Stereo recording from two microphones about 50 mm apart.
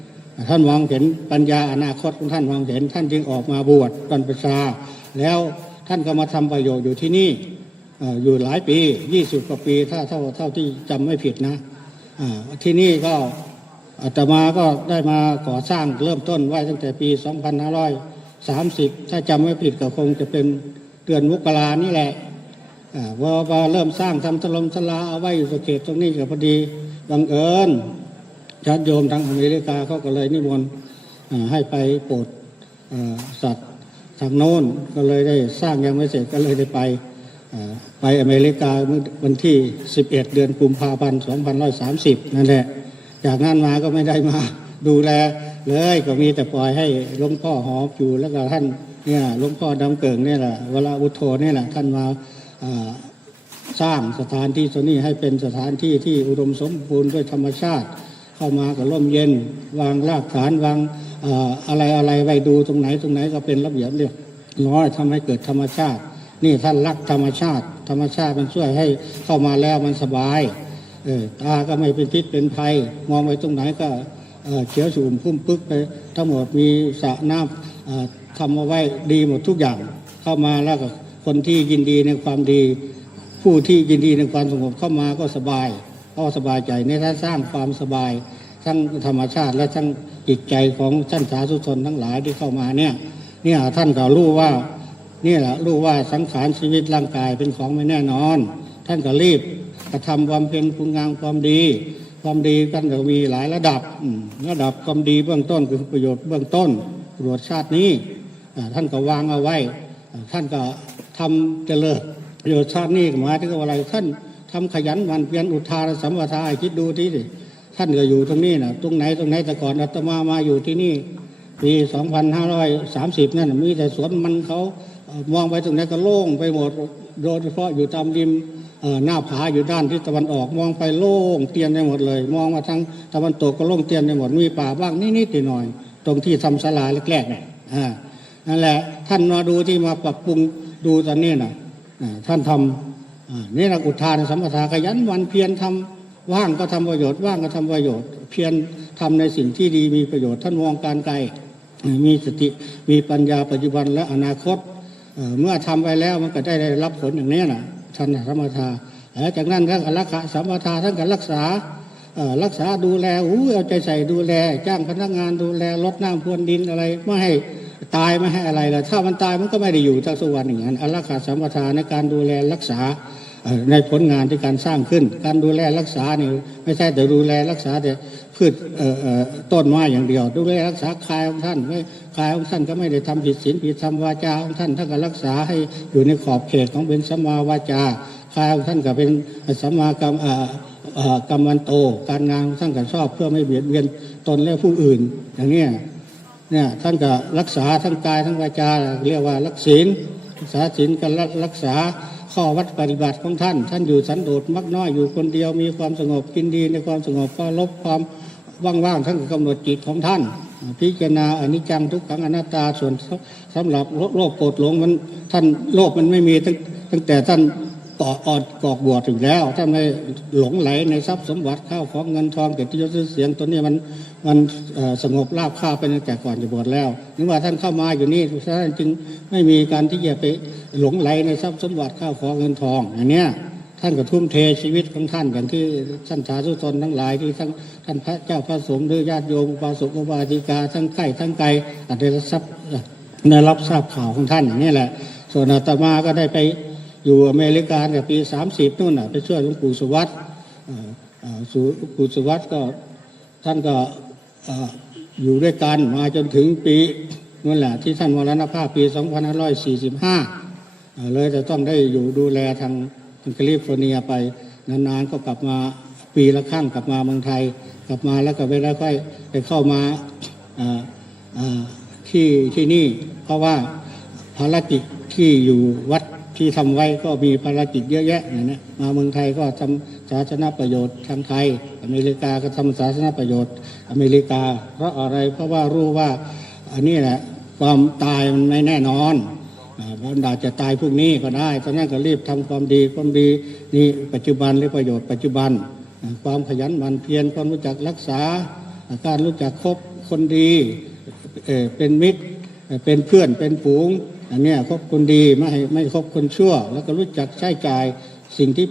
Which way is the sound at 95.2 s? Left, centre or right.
Centre.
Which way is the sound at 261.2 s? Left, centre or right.
Centre.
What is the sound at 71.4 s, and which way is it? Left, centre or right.
A man's voice, centre.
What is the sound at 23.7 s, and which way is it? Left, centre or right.
A man's voice, centre.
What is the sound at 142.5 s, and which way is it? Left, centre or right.
A man's voice, centre.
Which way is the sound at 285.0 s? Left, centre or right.
Centre.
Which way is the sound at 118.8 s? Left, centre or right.
Centre.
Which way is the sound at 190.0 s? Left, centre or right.
Centre.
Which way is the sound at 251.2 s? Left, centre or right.
Centre.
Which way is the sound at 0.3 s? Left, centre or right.
Centre.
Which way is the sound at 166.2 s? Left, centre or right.
Left.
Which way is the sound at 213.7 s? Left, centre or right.
Centre.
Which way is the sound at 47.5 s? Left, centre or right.
Centre.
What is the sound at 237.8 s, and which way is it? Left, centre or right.
A man's voice, centre.